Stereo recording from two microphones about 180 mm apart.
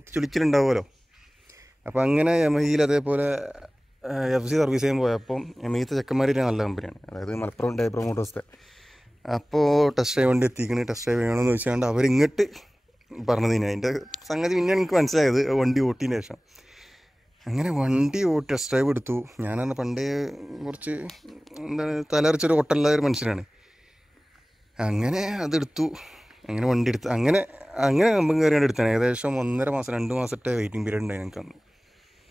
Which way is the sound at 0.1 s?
Centre (ahead or behind).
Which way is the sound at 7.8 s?
15° left (ahead or behind).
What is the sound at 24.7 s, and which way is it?
Speech, 5° right (ahead or behind).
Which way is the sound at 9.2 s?
Centre (ahead or behind).